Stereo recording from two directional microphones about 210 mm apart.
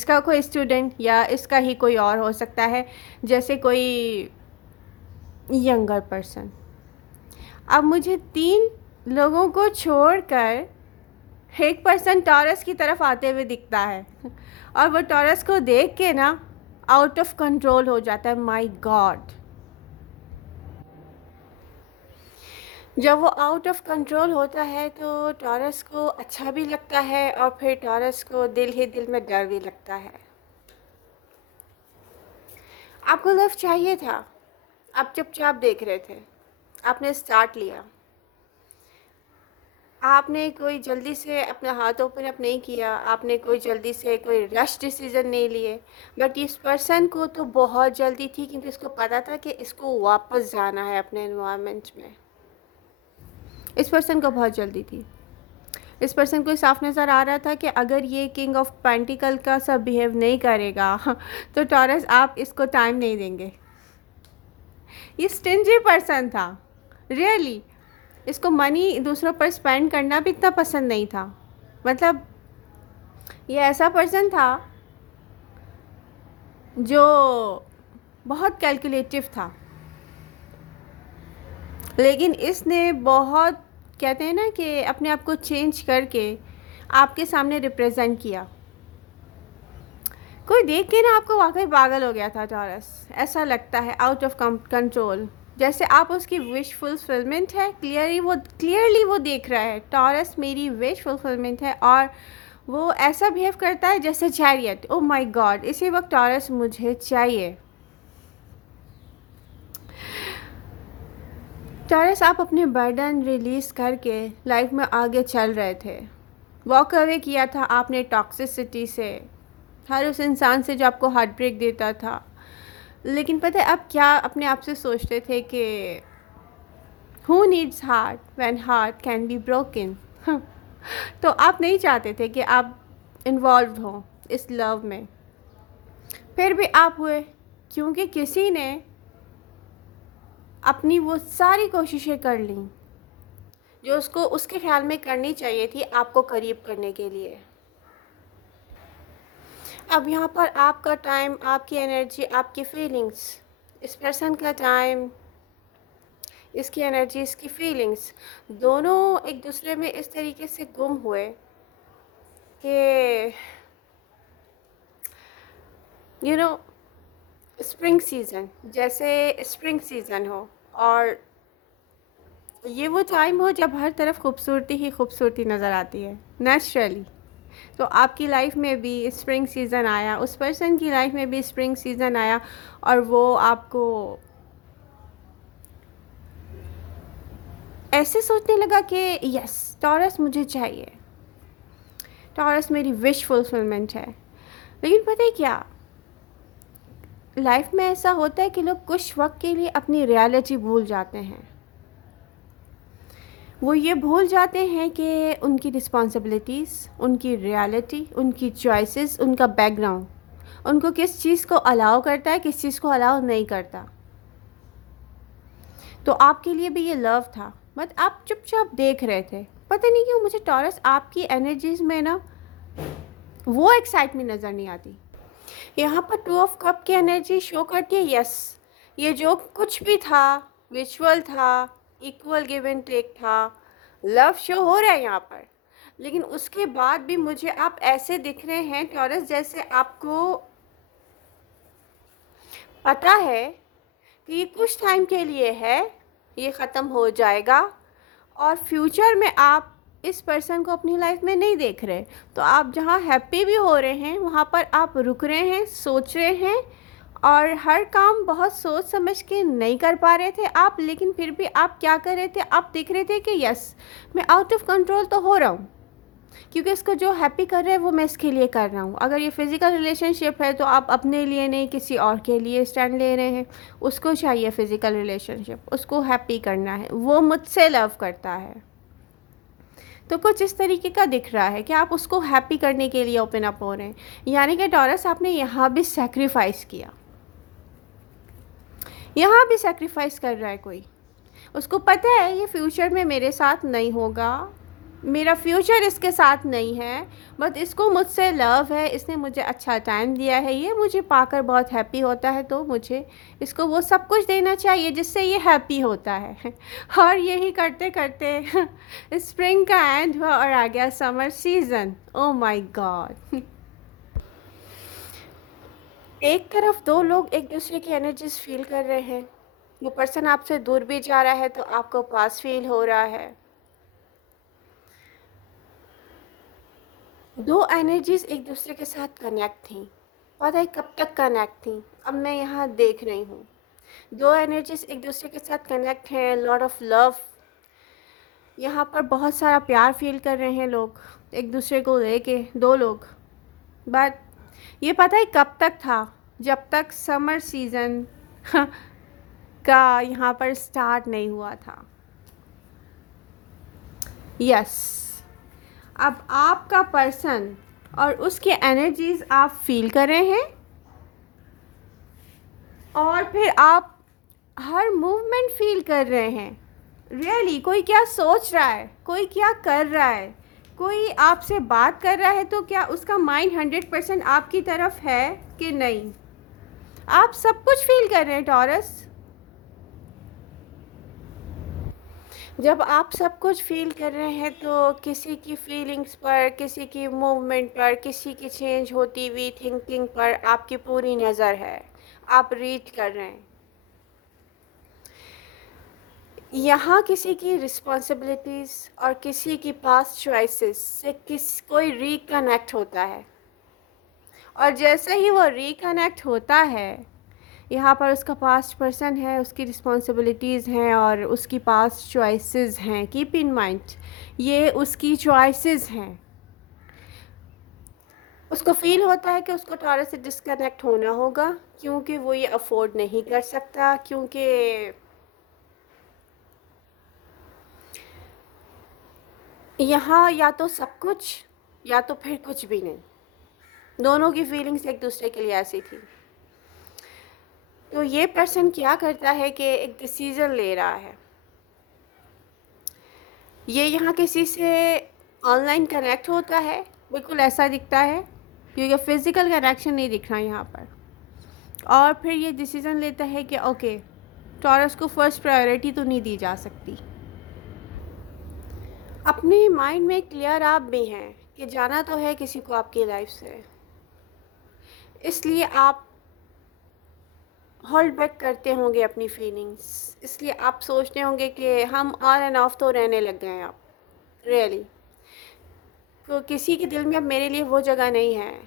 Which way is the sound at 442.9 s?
50° left (ahead or behind).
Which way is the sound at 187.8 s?
50° left (ahead or behind).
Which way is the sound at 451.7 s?
50° left (ahead or behind).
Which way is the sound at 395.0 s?
50° left (ahead or behind).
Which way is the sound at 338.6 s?
50° left (ahead or behind).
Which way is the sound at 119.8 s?
45° left (ahead or behind).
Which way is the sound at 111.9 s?
45° left (ahead or behind).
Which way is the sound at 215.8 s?
50° left (ahead or behind).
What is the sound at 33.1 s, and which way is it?
A woman's voice, 50° left (ahead or behind).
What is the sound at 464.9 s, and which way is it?
A woman's voice, 50° left (ahead or behind).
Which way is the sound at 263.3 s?
45° left (ahead or behind).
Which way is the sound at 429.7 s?
50° left (ahead or behind).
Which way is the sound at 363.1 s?
50° left (ahead or behind).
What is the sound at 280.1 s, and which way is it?
A woman's voice, 50° left (ahead or behind).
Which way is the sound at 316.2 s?
50° left (ahead or behind).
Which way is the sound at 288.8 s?
45° left (ahead or behind).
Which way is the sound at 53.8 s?
50° left (ahead or behind).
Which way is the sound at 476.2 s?
50° left (ahead or behind).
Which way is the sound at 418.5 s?
50° left (ahead or behind).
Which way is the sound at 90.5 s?
50° left (ahead or behind).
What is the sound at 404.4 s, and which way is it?
Speech, 50° left (ahead or behind).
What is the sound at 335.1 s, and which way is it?
A woman's voice, 50° left (ahead or behind).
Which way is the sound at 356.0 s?
30° left (ahead or behind).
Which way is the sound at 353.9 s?
45° left (ahead or behind).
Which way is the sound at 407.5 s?
50° left (ahead or behind).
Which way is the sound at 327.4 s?
50° left (ahead or behind).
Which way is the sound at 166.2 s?
50° left (ahead or behind).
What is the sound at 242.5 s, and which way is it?
A woman's voice, 50° left (ahead or behind).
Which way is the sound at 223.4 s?
45° left (ahead or behind).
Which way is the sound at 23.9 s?
50° left (ahead or behind).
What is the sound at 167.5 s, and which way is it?
A woman's voice, 50° left (ahead or behind).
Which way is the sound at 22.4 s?
45° left (ahead or behind).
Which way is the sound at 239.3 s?
50° left (ahead or behind).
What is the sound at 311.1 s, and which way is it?
A woman's voice, 50° left (ahead or behind).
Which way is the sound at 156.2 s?
50° left (ahead or behind).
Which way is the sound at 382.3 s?
40° left (ahead or behind).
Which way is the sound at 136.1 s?
50° left (ahead or behind).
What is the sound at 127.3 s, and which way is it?
A woman's voice, 50° left (ahead or behind).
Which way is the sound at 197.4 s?
50° left (ahead or behind).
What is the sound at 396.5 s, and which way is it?
Speech, 50° left (ahead or behind).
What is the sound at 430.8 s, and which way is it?
Speech, 50° left (ahead or behind).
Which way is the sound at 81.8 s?
50° left (ahead or behind).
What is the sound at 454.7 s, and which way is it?
A woman's voice, 50° left (ahead or behind).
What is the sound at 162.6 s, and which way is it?
A woman's voice, 50° left (ahead or behind).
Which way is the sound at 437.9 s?
50° left (ahead or behind).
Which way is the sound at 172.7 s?
50° left (ahead or behind).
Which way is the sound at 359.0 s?
50° left (ahead or behind).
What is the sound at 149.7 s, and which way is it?
A woman's voice, 45° left (ahead or behind).